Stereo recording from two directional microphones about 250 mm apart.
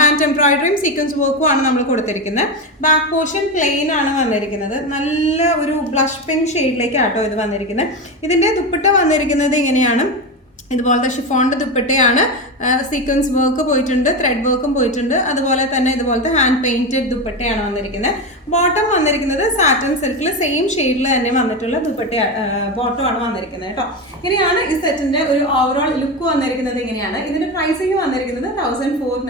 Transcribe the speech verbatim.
Hand എംബ്രോയിഡറിയും sequence വർക്കും ആണ് നമ്മൾ കൊടുത്തിരിക്കുന്നത്. ബാക്ക് പോർഷൻ പ്ലെയിൻ ആണ് വന്നിരിക്കുന്നത്. നല്ല ഒരു ബ്ലഷ് പിങ്ക് ഷെയ്ഡിലേക്കാട്ടോ ഇത് വന്നിരിക്കുന്നത്. ഇതിൻ്റെ ദുപ്പട്ട വന്നിരിക്കുന്നത് ഇങ്ങനെയാണ്. ഇതുപോലത്തെ ഷിഫോണിൻ്റെ ദുപ്പട്ടയാണ്. സീക്വൻസ് വർക്ക് പോയിട്ടുണ്ട്, ത്രെഡ് വർക്കും പോയിട്ടുണ്ട്. അതുപോലെ തന്നെ ഇതുപോലത്തെ ഹാൻഡ് പെയിൻറ്റഡ് ദുപ്പട്ടയാണ് വന്നിരിക്കുന്നത്. ബോട്ടം വന്നിരിക്കുന്നത് സാറ്റൻ സിൽക്കിൽ സെയിം ഷെയ്ഡിൽ തന്നെ വന്നിട്ടുള്ള ദുപ്പട്ട ബോട്ടമാണ് വന്നിരിക്കുന്നത് കേട്ടോ. ഇങ്ങനെയാണ് ഈ സെറ്റിൻ്റെ ഒരു ഓവറോൾ ലുക്ക് വന്നിരിക്കുന്നത്. ഇങ്ങനെയാണ് ഇതിൻ്റെ പ്രൈസിങ് വന്നിരിക്കുന്നത് തൗസൻഡ് ഫോർ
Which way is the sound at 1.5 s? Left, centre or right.
Left.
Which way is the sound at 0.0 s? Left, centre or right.
Left.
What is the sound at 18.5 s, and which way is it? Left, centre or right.
A woman's voice, left.